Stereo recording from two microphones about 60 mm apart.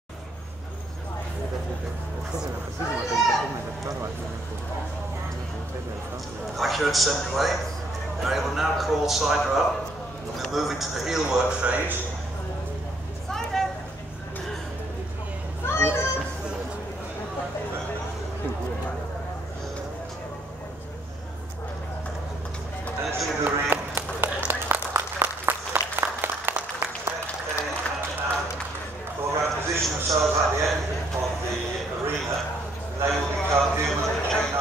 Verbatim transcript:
Accurate centre way. I will now call Cider up and we'll move into the heel work phase. Cider! Cider! Entering the ring. For our position themselves at the end of the arena, they will become human and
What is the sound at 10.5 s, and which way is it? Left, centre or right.
A man's voice, centre.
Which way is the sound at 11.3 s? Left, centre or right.
Right.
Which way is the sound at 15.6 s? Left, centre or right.
Left.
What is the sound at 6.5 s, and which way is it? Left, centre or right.
A man's voice, centre.